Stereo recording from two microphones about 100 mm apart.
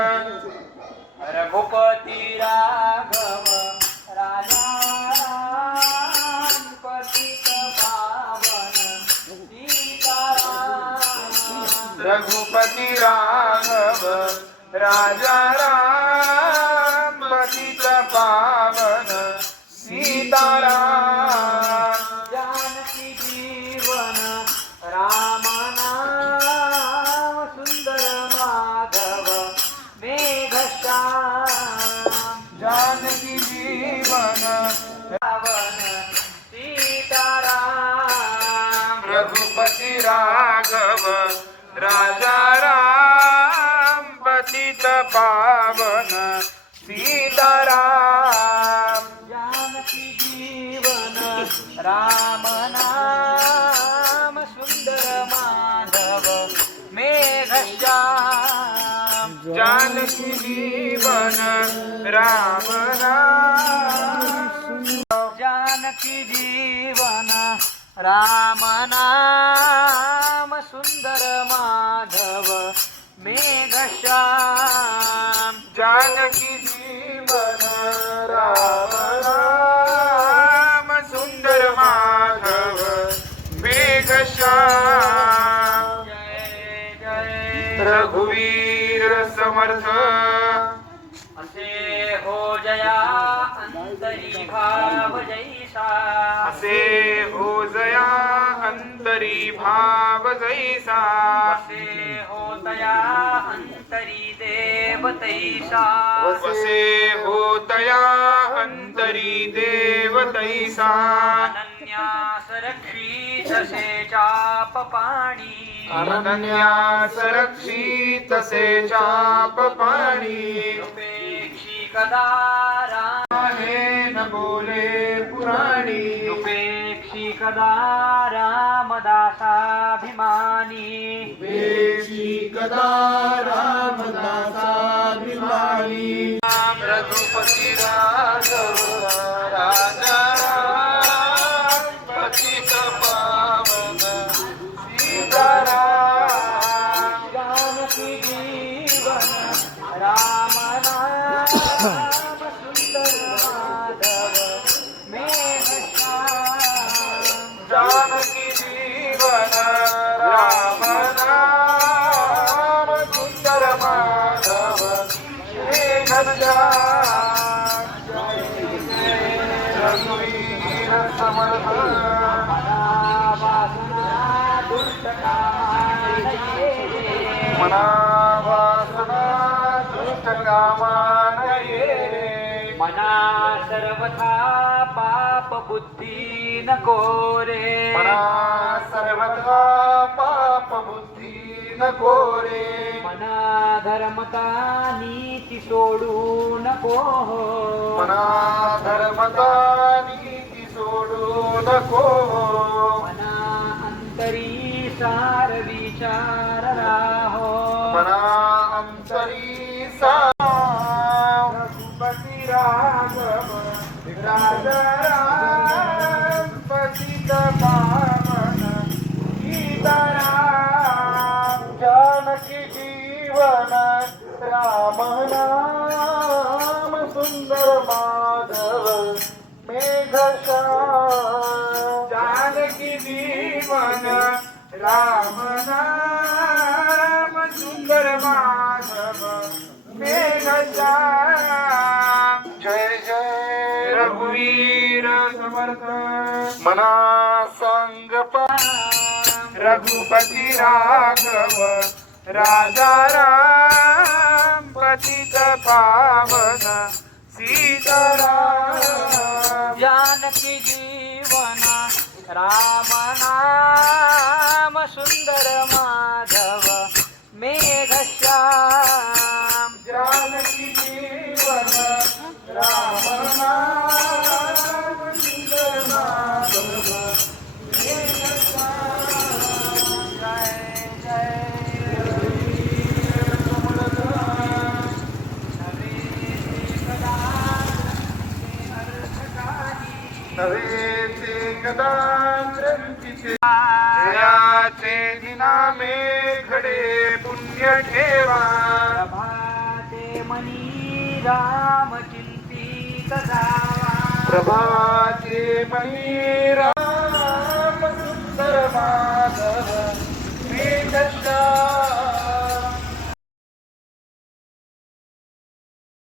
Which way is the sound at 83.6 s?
10° left (ahead or behind).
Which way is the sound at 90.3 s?
10° left (ahead or behind).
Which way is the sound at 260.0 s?
35° left (ahead or behind).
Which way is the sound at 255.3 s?
60° left (ahead or behind).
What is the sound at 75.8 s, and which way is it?
Music, 30° left (ahead or behind).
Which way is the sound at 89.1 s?
5° left (ahead or behind).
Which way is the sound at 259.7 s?
55° left (ahead or behind).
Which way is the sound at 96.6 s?
5° right (ahead or behind).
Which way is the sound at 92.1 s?
Centre (ahead or behind).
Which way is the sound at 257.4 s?
25° left (ahead or behind).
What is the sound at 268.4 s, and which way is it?
Music, 60° left (ahead or behind).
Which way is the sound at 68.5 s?
30° left (ahead or behind).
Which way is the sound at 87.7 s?
Centre (ahead or behind).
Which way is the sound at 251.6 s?
5° left (ahead or behind).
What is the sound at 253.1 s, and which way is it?
Music, 25° left (ahead or behind).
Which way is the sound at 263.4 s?
55° left (ahead or behind).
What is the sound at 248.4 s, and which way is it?
Music, 5° right (ahead or behind).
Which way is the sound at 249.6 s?
10° left (ahead or behind).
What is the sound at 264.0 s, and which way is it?
Music, 40° left (ahead or behind).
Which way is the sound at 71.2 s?
15° left (ahead or behind).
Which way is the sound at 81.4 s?
20° left (ahead or behind).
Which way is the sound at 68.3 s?
35° left (ahead or behind).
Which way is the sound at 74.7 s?
40° left (ahead or behind).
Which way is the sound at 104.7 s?
5° right (ahead or behind).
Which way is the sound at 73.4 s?
40° left (ahead or behind).